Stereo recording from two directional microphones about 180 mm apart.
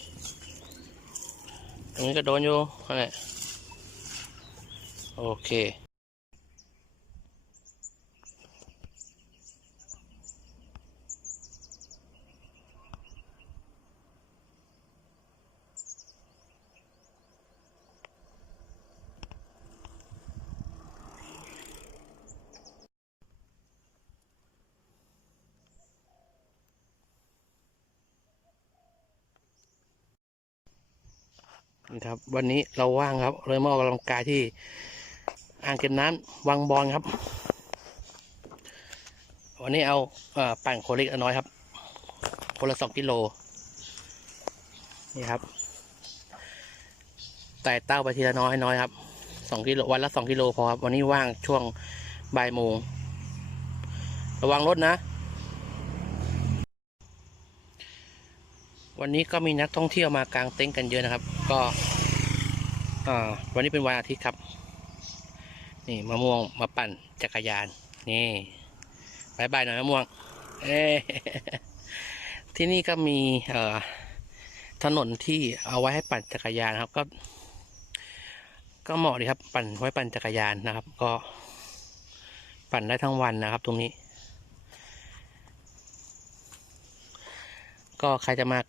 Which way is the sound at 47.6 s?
5° right (ahead or behind).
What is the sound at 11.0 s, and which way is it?
Chirp, 35° left (ahead or behind).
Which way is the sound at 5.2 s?
5° right (ahead or behind).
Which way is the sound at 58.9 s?
Centre (ahead or behind).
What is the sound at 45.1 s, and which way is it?
Speech, 5° right (ahead or behind).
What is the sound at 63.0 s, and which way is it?
Speech, 5° right (ahead or behind).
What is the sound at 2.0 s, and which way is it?
Speech, centre (ahead or behind).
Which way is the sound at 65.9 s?
Centre (ahead or behind).